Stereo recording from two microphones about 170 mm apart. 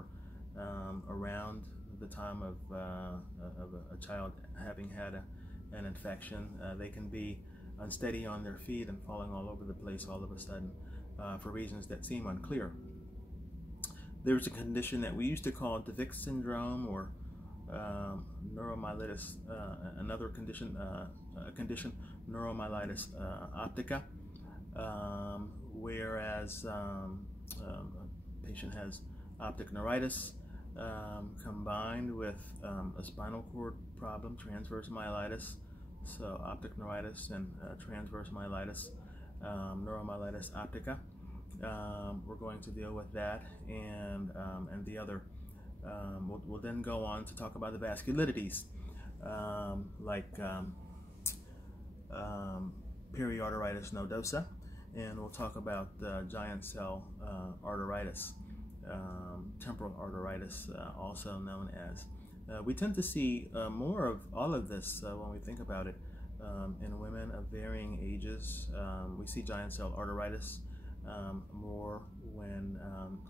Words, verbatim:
um, around the time of, uh, of a, a child having had a, an infection. Uh, they can be unsteady on their feet and falling all over the place all of a sudden uh, for reasons that seem unclear. There's a condition that we used to call DeVick syndrome, or um, neuromyelitis, uh, another condition, uh, a condition, neuromyelitis uh, optica, um, whereas um, um, a patient has optic neuritis um, combined with um, a spinal cord problem, transverse myelitis, so optic neuritis and uh, transverse myelitis, um, neuromyelitis optica. Um, we're going to deal with that and um, and the other. Um, we'll, we'll then go on to talk about the vasculitides, um, like um, um, periarteritis nodosa, and we'll talk about uh, giant cell uh, arteritis, um, temporal arteritis, uh, also known as. Uh, we tend to see uh, more of all of this uh, when we think about it um, in women of varying ages. Um, we see giant cell arteritis Um, more when um,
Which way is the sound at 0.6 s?
15° left (ahead or behind).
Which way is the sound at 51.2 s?
15° left (ahead or behind).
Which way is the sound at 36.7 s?
10° left (ahead or behind).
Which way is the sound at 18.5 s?
10° left (ahead or behind).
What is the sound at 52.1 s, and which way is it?
Speech, 15° left (ahead or behind).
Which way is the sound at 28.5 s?
10° left (ahead or behind).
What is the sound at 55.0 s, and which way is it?
Speech, 15° left (ahead or behind).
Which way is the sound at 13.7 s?
10° left (ahead or behind).